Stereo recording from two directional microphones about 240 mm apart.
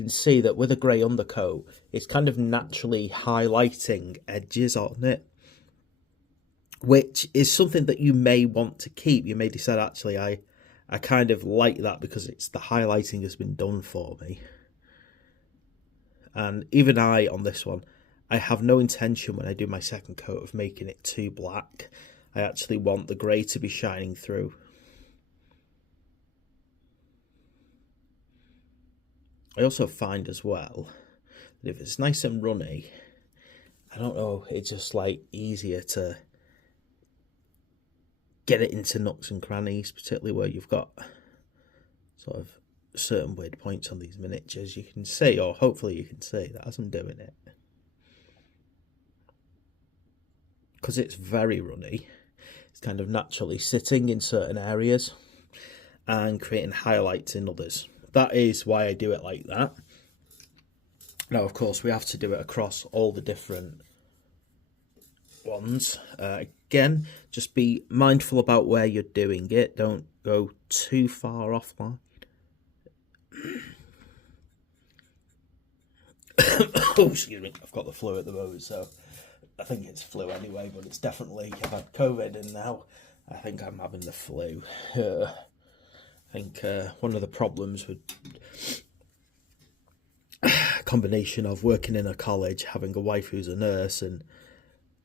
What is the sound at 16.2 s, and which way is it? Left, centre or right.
Speech, left.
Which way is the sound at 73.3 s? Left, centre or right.
Left.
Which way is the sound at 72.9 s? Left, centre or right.
Left.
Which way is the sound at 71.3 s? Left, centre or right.
Left.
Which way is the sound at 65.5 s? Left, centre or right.
Left.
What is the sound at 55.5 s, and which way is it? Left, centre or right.
Speech, left.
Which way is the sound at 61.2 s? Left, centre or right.
Left.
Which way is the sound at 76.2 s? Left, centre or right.
Left.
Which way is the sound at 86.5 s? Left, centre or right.
Left.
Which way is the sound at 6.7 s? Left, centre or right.
Left.